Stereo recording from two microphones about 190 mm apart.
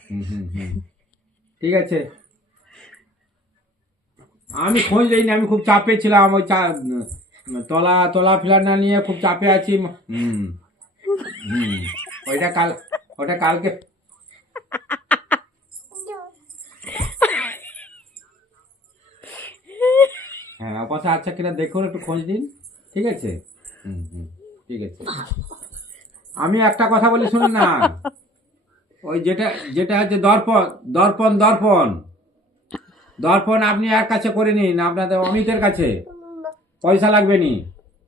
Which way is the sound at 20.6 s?
25° right (ahead or behind).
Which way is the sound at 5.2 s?
Centre (ahead or behind).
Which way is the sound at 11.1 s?
5° left (ahead or behind).